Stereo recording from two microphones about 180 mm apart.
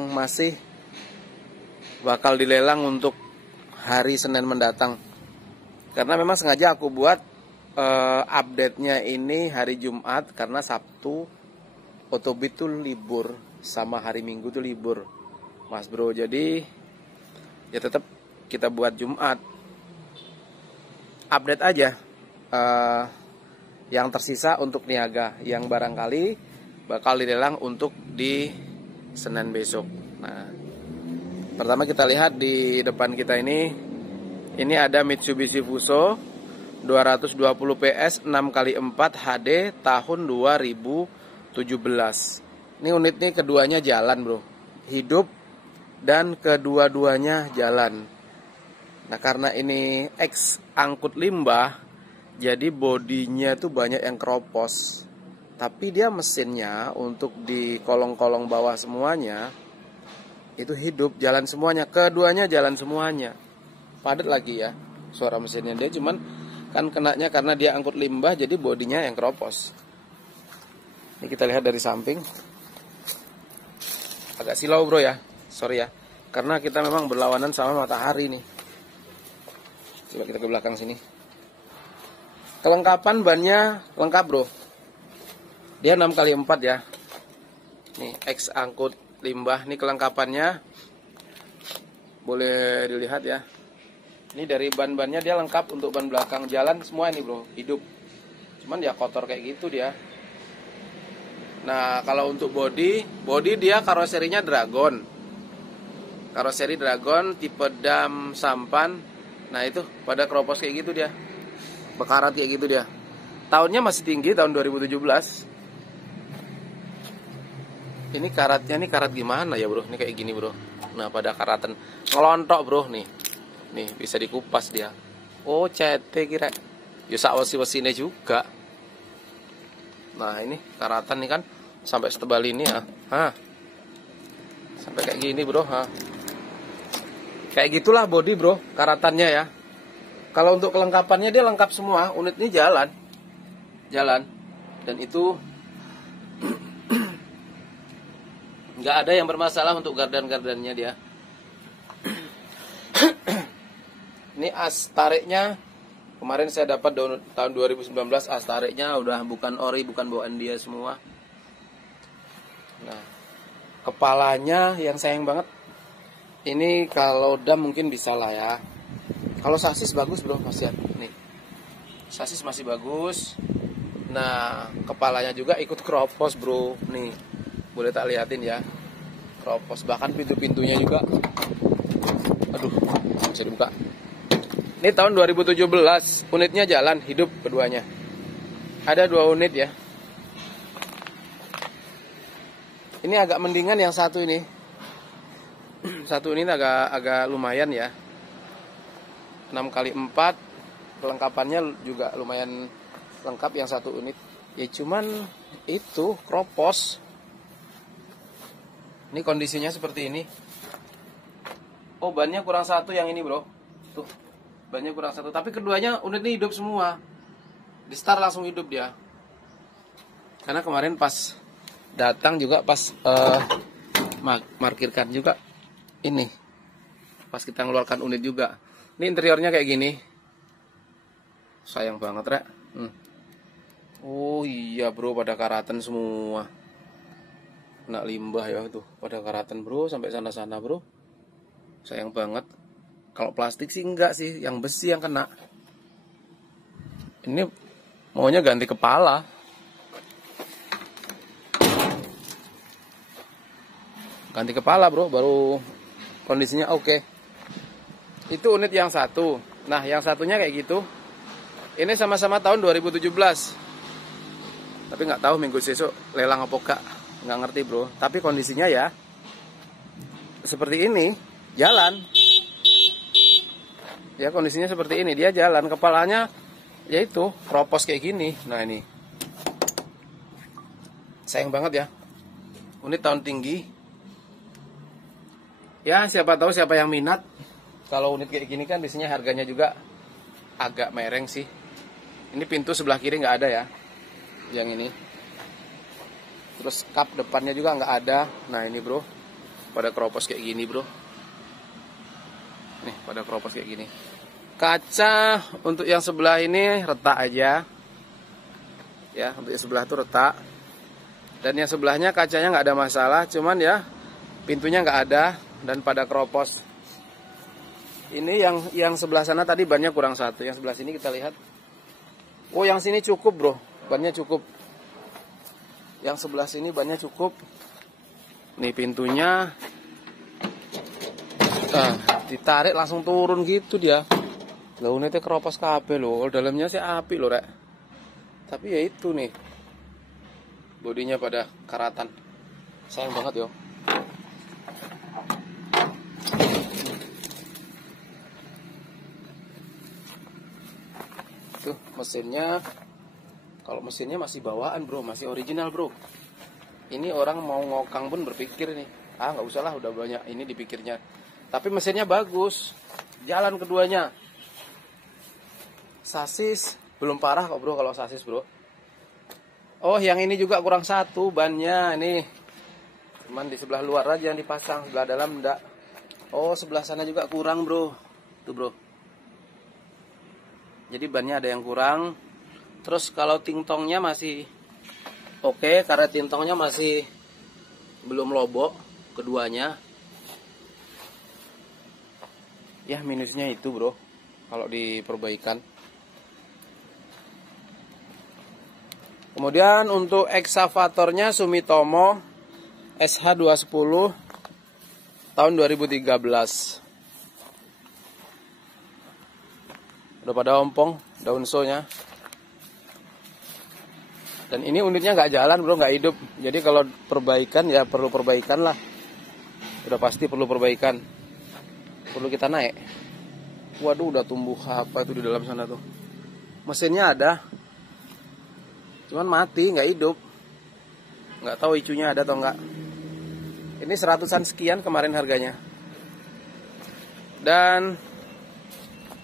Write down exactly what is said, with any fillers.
masih bakal dilelang untuk hari Senin mendatang. Karena memang sengaja aku buat uh, update-nya ini hari Jumat, karena Sabtu Otobit tuh libur sama hari Minggu tuh libur, Mas Bro. Jadi ya tetap kita buat Jumat. Update aja uh, yang tersisa untuk niaga yang barangkali bakal dilelang untuk di Senin besok. Nah, pertama kita lihat di depan kita ini, ini ada Mitsubishi Fuso dua ratus dua puluh P S enam kali empat H D tahun dua ribu tujuh belas. Ini unit ini keduanya jalan, bro, hidup dan kedua-duanya jalan. Nah, karena ini X angkut limbah, jadi bodinya tuh banyak yang keropos. Tapi dia mesinnya untuk di kolong-kolong bawah semuanya itu hidup, jalan semuanya, keduanya jalan semuanya. Padat lagi ya suara mesinnya. Dia cuman kan kenanya karena dia angkut limbah, jadi bodinya yang keropos. Ini kita lihat dari samping. Agak silau, bro ya, sorry ya, karena kita memang berlawanan sama matahari nih. Coba kita ke belakang sini. Kelengkapan bannya lengkap, bro. Dia enam kali empat ya. Nih X angkut limbah. Nih kelengkapannya, boleh dilihat ya. Ini dari ban-bannya dia lengkap untuk ban belakang, jalan semua ini, bro, hidup. Cuman ya kotor kayak gitu dia. Nah, kalau untuk body, body dia karoserinya Dragon. Karoseri Dragon tipe dam sampan. Nah, itu pada keropos kayak gitu dia. Bekarat kayak gitu dia. Tahunnya masih tinggi, tahun dua ribu tujuh belas. Ini karatnya, nih karat gimana ya, bro? Ini kayak gini, bro. Nah, pada karatan ngelontok, bro, nih. Nih, bisa dikupas dia. Oh, C T kira. Ya sak wesi-wesine juga. Nah, ini karatan nih kan sampai setebal ini ya. Hah. Sampai kayak gini, bro, ha. Kayak gitulah body, bro, karatannya ya. Kalau untuk kelengkapannya dia lengkap semua. Unit ini jalan. Jalan. Dan itu nggak ada yang bermasalah untuk gardan-gardannya dia. Ini as tariknya kemarin saya dapat tahun dua ribu sembilan belas. As tariknya udah bukan ori, bukan bawaan dia semua. Nah, kepalanya yang sayang banget. Ini kalau dam mungkin bisa lah ya. Kalau sasis bagus, bro, masih nih. Sasis masih bagus. Nah, kepalanya juga ikut keropos, bro. Nih, boleh tak liatin ya. Keropos, bahkan pintu-pintunya juga. Aduh, bisa dibuka. Ini tahun dua ribu tujuh belas. Unitnya jalan, hidup keduanya. Ada dua unit ya. Ini agak mendingan yang satu ini. Satu ini agak agak lumayan ya. enam kali empat. Kelengkapannya juga lumayan lengkap yang satu unit. Ya cuman itu keropos. Ini kondisinya seperti ini. Oh, bannya kurang satu yang ini, bro. Tuh, bannya kurang satu. Tapi keduanya unit ini hidup semua. Di start langsung hidup dia. Karena kemarin pas datang juga pas uh, markirkan juga ini. Pas kita ngeluarkan unit juga. Ini interiornya kayak gini. Sayang banget, Rek. Hmm. Oh iya, bro, pada karaten semua. Kena limbah ya tuh, pada karaten, bro, sampai sana-sana, bro. Sayang banget. Kalau plastik sih enggak sih, yang besi yang kena. Ini maunya ganti kepala. Ganti kepala, bro, baru kondisinya oke. Okay. Itu unit yang satu. Nah, yang satunya kayak gitu. Ini sama-sama tahun dua ribu tujuh belas. Tapi nggak tahu minggu besok lelang apa enggak. Nggak ngerti, bro. Tapi kondisinya ya seperti ini, jalan. Ya, kondisinya seperti ini, dia jalan. Kepalanya yaitu kropos kayak gini. Nah, ini sayang banget ya. Unit tahun tinggi. Ya, siapa tahu siapa yang minat. Kalau unit kayak gini kan biasanya harganya juga agak mereng sih. Ini pintu sebelah kiri nggak ada ya, yang ini. Terus kap depannya juga nggak ada. Nah, ini, bro, pada kropos kayak gini, bro. Nih, pada kropos kayak gini. Kaca untuk yang sebelah ini retak aja. Ya, untuk yang sebelah tuh retak. Dan yang sebelahnya kacanya nggak ada masalah, cuman ya pintunya nggak ada. Dan pada kropos ini yang yang sebelah sana tadi bannya kurang satu. Yang sebelah sini kita lihat. Oh, yang sini cukup, bro, bannya cukup. Yang sebelah sini bannya cukup. Nih pintunya, ah, ditarik langsung turun gitu dia. Lah, unitnya kropos kabeh loh. Dalamnya sih api loh, Rek. Tapi ya itu nih, bodinya pada karatan. Sayang banget yo. Tuh mesinnya, kalau mesinnya masih bawaan, bro, masih original, bro. Ini orang mau ngokang pun berpikir nih, ah nggak usah lah, udah banyak ini dipikirnya. Tapi mesinnya bagus, jalan keduanya. Sasis belum parah kok, bro, kalau sasis, bro. Oh, yang ini juga kurang satu bannya nih, cuman di sebelah luar aja yang dipasang, sebelah dalam enggak. Oh, sebelah sana juga kurang, bro, tuh, bro. Jadi bannya ada yang kurang. Terus kalau tingtongnya masih oke, okay, karena tingtongnya masih belum lobok keduanya. Ya, minusnya itu, bro, kalau diperbaikan. Kemudian untuk eksavatornya Sumitomo S H dua sepuluh tahun dua ribu tiga belas. Udah pada ompong daun so-nya. Dan ini unitnya nggak jalan, bro, nggak hidup. Jadi kalau perbaikan ya perlu perbaikan lah. Udah pasti perlu perbaikan. Perlu kita naik. Waduh, udah tumbuh apa itu di dalam sana tuh. Mesinnya ada, cuman mati, nggak hidup. Nggak tahu icunya ada atau nggak. Ini seratusan sekian kemarin harganya. Dan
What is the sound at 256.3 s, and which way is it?
Speech, 15° right (ahead or behind).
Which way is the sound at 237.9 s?
5° left (ahead or behind).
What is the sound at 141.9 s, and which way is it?
A man's voice, 15° left (ahead or behind).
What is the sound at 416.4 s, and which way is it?
A man's voice, 10° left (ahead or behind).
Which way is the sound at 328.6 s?
10° left (ahead or behind).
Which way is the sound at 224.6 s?
50° left (ahead or behind).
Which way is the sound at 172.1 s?
Centre (ahead or behind).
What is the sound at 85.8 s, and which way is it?
Speech, 35° left (ahead or behind).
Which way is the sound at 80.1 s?
35° left (ahead or behind).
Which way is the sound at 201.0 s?
15° left (ahead or behind).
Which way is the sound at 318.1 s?
15° left (ahead or behind).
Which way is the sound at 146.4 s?
20° right (ahead or behind).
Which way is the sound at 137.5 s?
10° left (ahead or behind).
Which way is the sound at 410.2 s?
Centre (ahead or behind).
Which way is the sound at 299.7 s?
5° left (ahead or behind).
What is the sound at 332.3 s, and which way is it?
Speech, 15° left (ahead or behind).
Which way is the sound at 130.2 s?
20° left (ahead or behind).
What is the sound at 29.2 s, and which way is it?
Speech, 15° right (ahead or behind).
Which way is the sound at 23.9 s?
15° left (ahead or behind).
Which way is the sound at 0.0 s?
15° left (ahead or behind).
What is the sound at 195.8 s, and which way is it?
A man's voice, 10° left (ahead or behind).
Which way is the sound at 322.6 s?
15° left (ahead or behind).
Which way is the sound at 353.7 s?
25° left (ahead or behind).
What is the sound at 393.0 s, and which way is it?
Speech, 10° left (ahead or behind).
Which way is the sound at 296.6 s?
20° left (ahead or behind).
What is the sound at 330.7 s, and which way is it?
Printer, 60° left (ahead or behind).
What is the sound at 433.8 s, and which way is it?
A man's voice, 15° left (ahead or behind).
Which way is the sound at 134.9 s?
Centre (ahead or behind).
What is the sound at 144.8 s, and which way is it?
Speech, 15° right (ahead or behind).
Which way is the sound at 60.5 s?
15° left (ahead or behind).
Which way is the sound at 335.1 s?
Centre (ahead or behind).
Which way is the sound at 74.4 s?
10° right (ahead or behind).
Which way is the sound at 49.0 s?
15° left (ahead or behind).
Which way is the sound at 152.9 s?
5° right (ahead or behind).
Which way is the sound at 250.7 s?
65° left (ahead or behind).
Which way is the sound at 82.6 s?
25° left (ahead or behind).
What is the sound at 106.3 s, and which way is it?
Speech, centre (ahead or behind).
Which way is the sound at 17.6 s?
Centre (ahead or behind).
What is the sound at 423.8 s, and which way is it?
Speech, 15° left (ahead or behind).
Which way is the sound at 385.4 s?
10° left (ahead or behind).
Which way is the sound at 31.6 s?
20° left (ahead or behind).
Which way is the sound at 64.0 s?
25° left (ahead or behind).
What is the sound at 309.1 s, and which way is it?
Speech, 10° right (ahead or behind).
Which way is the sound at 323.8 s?
20° left (ahead or behind).